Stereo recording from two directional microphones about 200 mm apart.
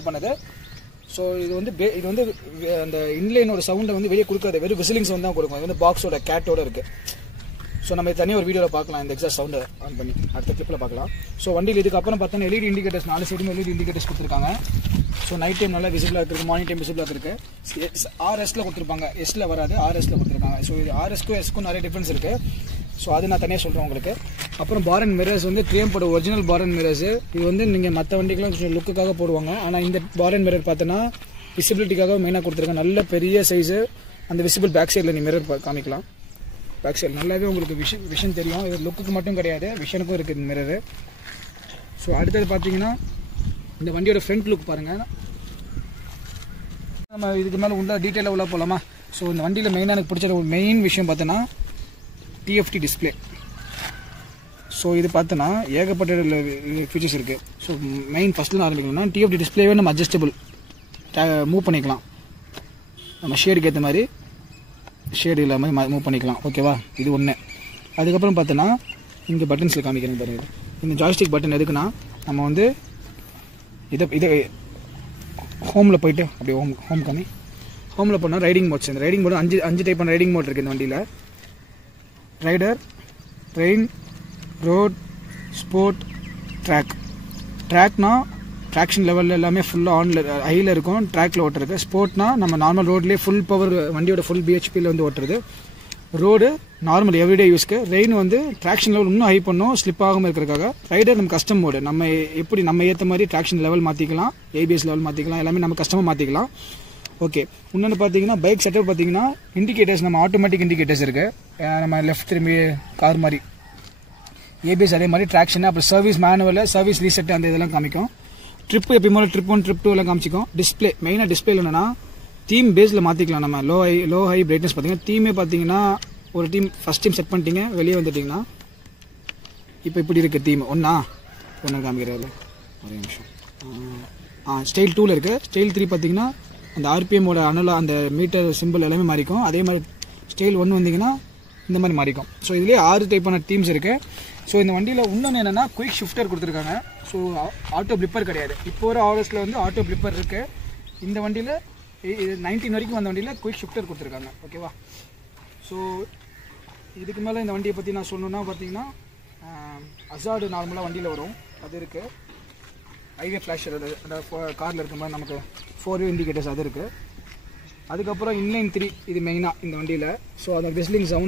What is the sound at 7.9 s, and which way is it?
Speech, 35° left (ahead or behind).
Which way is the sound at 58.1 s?
50° right (ahead or behind).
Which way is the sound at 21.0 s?
40° left (ahead or behind).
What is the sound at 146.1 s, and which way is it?
Speech, centre (ahead or behind).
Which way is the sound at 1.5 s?
35° left (ahead or behind).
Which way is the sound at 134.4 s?
30° right (ahead or behind).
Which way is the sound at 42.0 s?
55° left (ahead or behind).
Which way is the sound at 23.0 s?
35° left (ahead or behind).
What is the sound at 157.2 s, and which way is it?
Speech, 5° left (ahead or behind).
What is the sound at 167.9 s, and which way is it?
Speech, 15° left (ahead or behind).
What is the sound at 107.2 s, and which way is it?
Speech, 35° right (ahead or behind).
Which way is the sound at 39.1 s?
40° left (ahead or behind).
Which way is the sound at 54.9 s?
30° right (ahead or behind).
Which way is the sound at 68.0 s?
40° right (ahead or behind).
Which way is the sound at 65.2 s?
25° right (ahead or behind).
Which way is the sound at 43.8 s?
60° left (ahead or behind).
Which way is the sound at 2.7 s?
50° left (ahead or behind).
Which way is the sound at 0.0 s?
25° left (ahead or behind).